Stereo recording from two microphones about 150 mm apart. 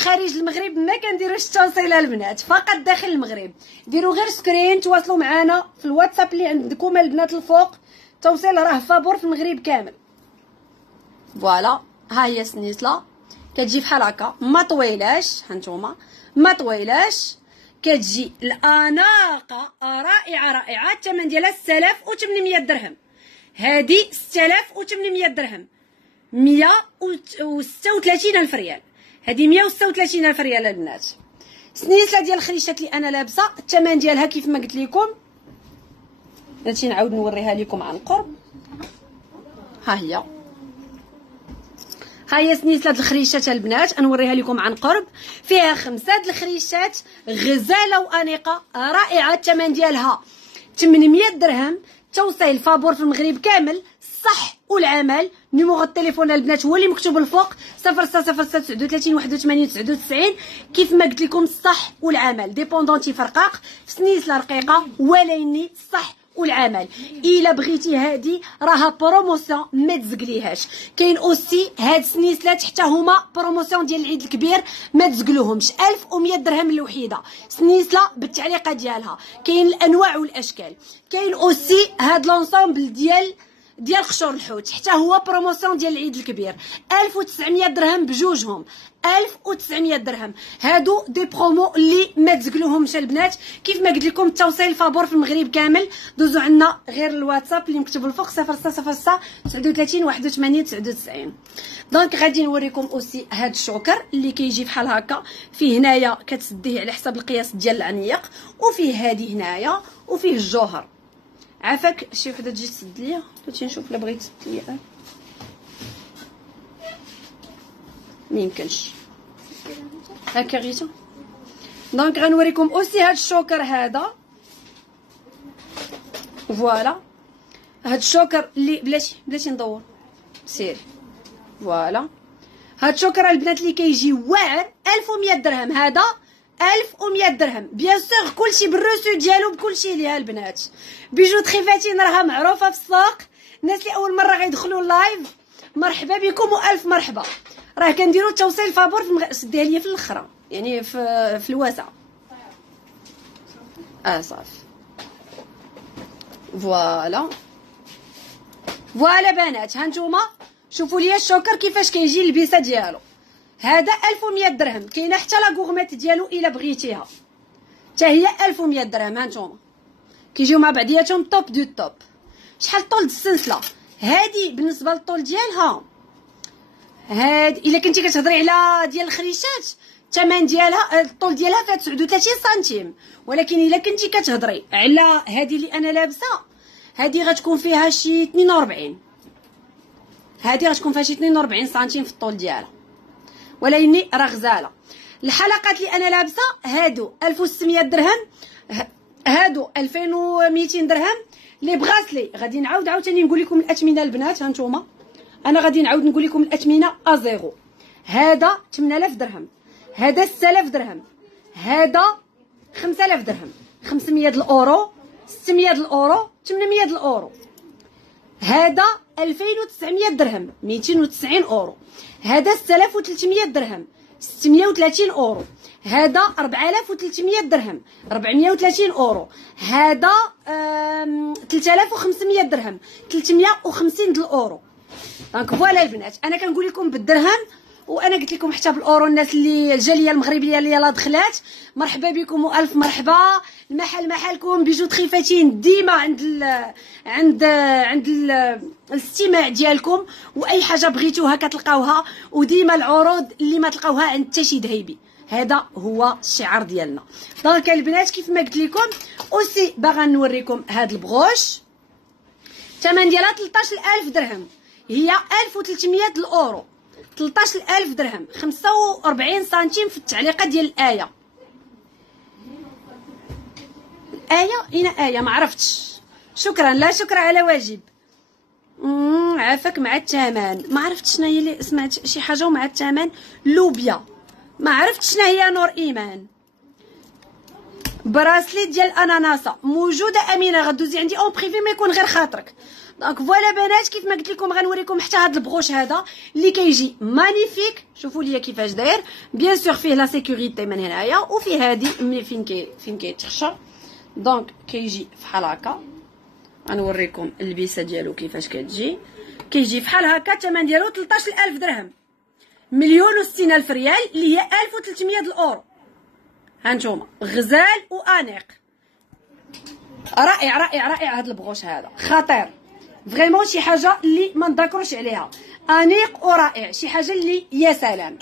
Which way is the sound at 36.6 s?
Centre (ahead or behind).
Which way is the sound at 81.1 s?
25° right (ahead or behind).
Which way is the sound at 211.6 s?
20° right (ahead or behind).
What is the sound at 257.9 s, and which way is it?
Speech, 20° right (ahead or behind).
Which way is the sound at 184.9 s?
65° right (ahead or behind).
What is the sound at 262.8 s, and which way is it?
Speech, 20° right (ahead or behind).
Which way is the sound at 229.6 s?
20° right (ahead or behind).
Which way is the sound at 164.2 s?
20° right (ahead or behind).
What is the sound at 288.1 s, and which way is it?
A woman's voice, 10° right (ahead or behind).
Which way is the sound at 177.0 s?
20° right (ahead or behind).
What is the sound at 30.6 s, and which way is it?
A woman's voice, 30° right (ahead or behind).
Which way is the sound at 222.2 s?
15° right (ahead or behind).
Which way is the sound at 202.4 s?
25° right (ahead or behind).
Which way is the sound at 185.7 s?
20° right (ahead or behind).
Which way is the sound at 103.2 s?
15° right (ahead or behind).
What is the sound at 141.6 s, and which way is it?
A woman's voice, 10° right (ahead or behind).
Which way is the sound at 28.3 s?
75° right (ahead or behind).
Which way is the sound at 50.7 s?
35° right (ahead or behind).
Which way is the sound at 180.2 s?
20° right (ahead or behind).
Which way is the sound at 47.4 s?
5° right (ahead or behind).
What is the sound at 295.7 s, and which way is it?
Speech, centre (ahead or behind).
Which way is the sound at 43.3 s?
10° right (ahead or behind).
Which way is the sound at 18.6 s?
90° right.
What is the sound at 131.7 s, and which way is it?
A woman's voice, 10° right (ahead or behind).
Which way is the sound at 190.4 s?
25° right (ahead or behind).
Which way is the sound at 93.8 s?
10° right (ahead or behind).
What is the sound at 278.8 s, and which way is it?
A woman's voice, 15° right (ahead or behind).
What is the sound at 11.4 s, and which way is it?
A woman's voice, 25° right (ahead or behind).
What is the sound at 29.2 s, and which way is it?
A woman's voice, 90° right.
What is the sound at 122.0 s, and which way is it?
A woman's voice, 5° right (ahead or behind).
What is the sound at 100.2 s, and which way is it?
Speech, 15° right (ahead or behind).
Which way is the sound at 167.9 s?
20° right (ahead or behind).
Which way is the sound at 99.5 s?
30° right (ahead or behind).